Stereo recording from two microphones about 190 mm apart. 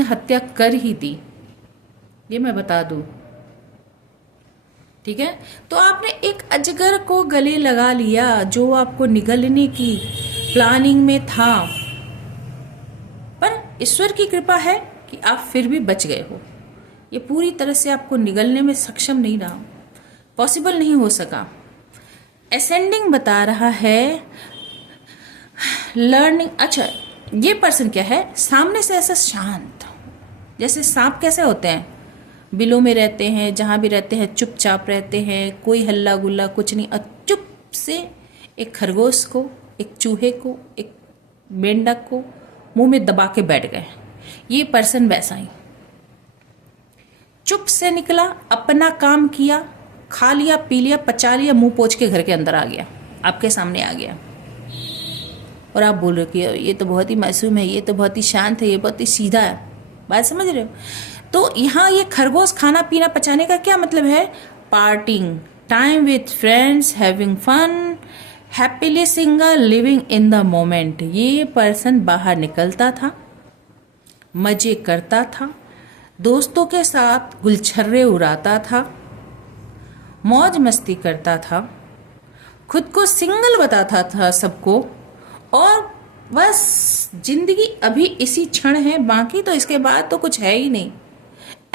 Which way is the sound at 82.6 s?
60° right (ahead or behind).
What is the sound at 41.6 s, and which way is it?
A woman's voice, 60° right (ahead or behind).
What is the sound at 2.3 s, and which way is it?
A woman's voice, 60° right (ahead or behind).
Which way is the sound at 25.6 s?
55° right (ahead or behind).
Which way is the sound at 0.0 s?
60° right (ahead or behind).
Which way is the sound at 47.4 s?
60° right (ahead or behind).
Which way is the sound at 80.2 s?
60° right (ahead or behind).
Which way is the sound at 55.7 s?
60° right (ahead or behind).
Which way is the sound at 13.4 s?
60° right (ahead or behind).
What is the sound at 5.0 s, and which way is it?
A woman's voice, 60° right (ahead or behind).